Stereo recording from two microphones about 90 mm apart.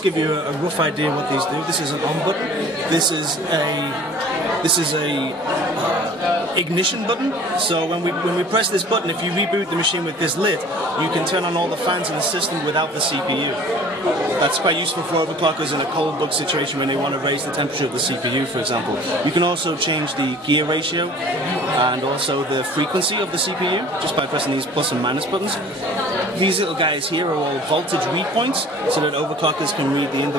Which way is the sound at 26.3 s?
70° right (ahead or behind).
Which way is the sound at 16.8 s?
60° right (ahead or behind).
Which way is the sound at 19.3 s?
60° right (ahead or behind).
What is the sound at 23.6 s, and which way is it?
Speech, 75° right (ahead or behind).